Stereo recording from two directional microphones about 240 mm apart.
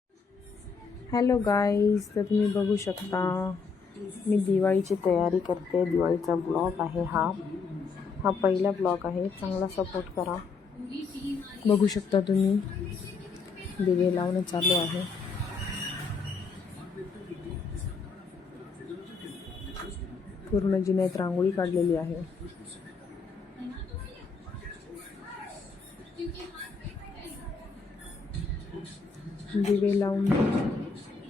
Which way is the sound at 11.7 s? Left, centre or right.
Centre.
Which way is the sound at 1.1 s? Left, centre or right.
Centre.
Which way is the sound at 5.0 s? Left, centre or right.
Centre.